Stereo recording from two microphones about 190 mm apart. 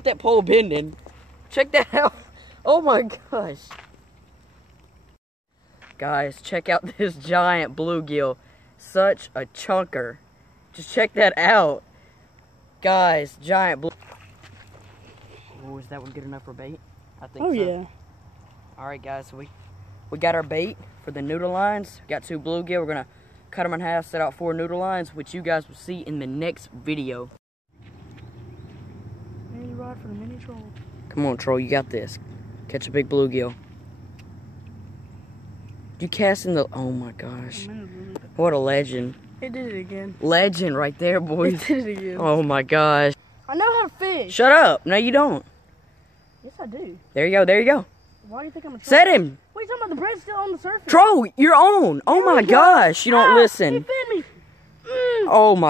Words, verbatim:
that pole bending. Check that out. Oh my gosh. Guys, check out this giant bluegill. Such a chunker. Just check that out. Guys, giant blue. Oh, is that one good enough for bait? I think oh, so. Oh yeah. Alright guys, so we we got our bait for the noodle lines. We got two bluegill. We're gonna cut them in half, set out four noodle lines, which you guys will see in the next video. Mini rod for the mini troll. Come on, troll, you got this. Catch a big bluegill. You cast in the... Oh my gosh. What a legend. It did it again. Legend right there, boys. It did it again. Oh my gosh. I know how to fish. Shut up. No, you don't. Yes, I do. There you go. There you go. Why do you think I'm a troll? Set him. What are you talking about? The bread's still on the surface. Troll, you're on. Oh my gosh. You don't listen. He fed me. Mm. Oh my.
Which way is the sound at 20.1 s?
10° left (ahead or behind).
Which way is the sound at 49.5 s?
15° right (ahead or behind).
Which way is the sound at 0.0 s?
30° right (ahead or behind).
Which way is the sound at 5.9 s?
10° left (ahead or behind).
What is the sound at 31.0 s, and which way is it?
Speech, 15° left (ahead or behind).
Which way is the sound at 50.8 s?
10° left (ahead or behind).